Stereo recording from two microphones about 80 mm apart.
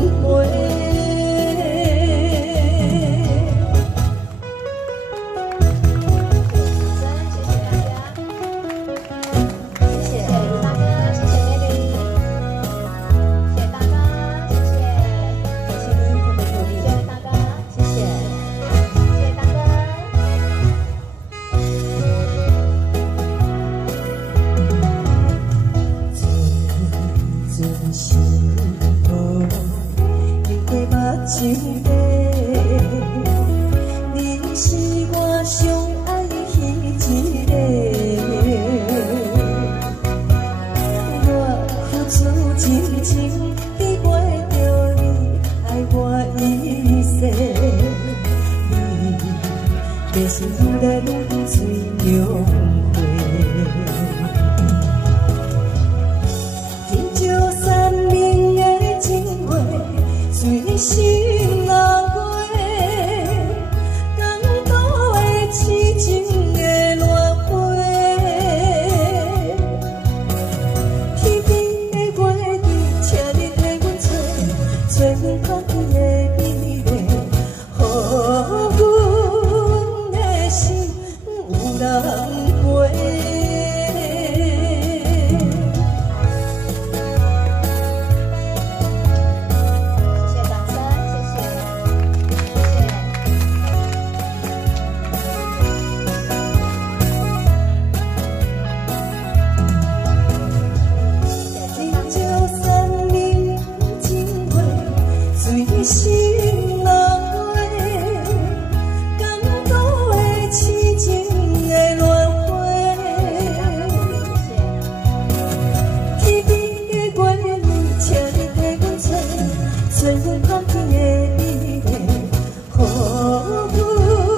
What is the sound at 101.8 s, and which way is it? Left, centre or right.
Music, left.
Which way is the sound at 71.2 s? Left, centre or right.
Left.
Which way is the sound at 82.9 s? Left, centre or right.
Left.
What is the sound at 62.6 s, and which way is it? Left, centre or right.
Music, left.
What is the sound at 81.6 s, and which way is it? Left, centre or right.
Music, left.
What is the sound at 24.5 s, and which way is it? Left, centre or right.
Music, left.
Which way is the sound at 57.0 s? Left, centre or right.
Left.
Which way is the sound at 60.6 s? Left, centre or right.
Left.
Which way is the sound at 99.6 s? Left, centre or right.
Left.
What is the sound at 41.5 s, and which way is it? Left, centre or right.
Music, left.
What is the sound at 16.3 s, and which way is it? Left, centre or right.
Music, left.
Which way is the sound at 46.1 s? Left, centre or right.
Left.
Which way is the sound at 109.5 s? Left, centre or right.
Left.